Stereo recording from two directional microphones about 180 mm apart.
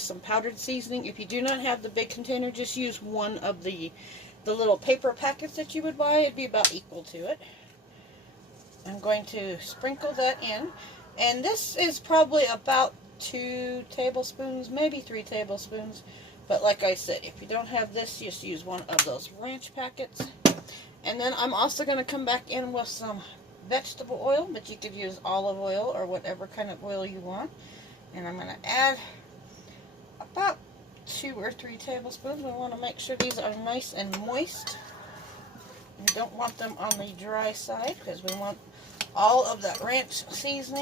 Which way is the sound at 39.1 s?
25° left (ahead or behind).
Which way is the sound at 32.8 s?
25° left (ahead or behind).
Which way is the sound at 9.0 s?
25° left (ahead or behind).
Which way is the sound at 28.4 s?
25° left (ahead or behind).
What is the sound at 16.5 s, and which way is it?
Speech, 30° left (ahead or behind).